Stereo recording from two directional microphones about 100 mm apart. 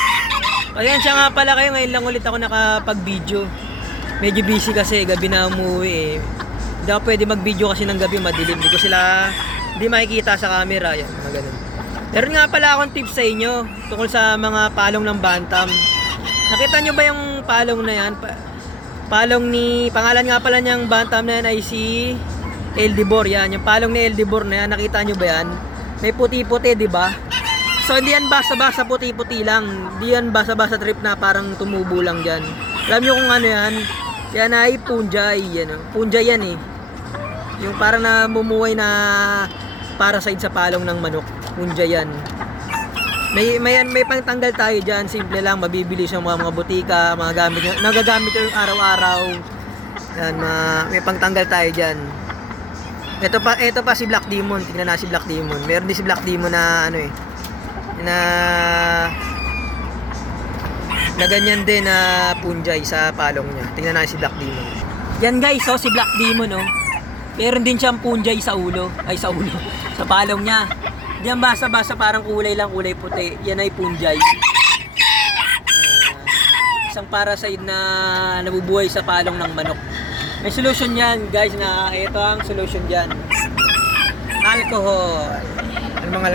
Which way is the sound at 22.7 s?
50° right (ahead or behind).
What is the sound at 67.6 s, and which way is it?
Speech, 55° right (ahead or behind).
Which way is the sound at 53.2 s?
35° right (ahead or behind).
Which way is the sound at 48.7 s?
35° right (ahead or behind).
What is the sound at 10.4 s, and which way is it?
Speech, 70° right (ahead or behind).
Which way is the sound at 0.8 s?
60° right (ahead or behind).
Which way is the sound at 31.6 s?
70° right (ahead or behind).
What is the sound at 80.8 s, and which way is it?
Speech, 60° right (ahead or behind).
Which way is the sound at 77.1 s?
55° right (ahead or behind).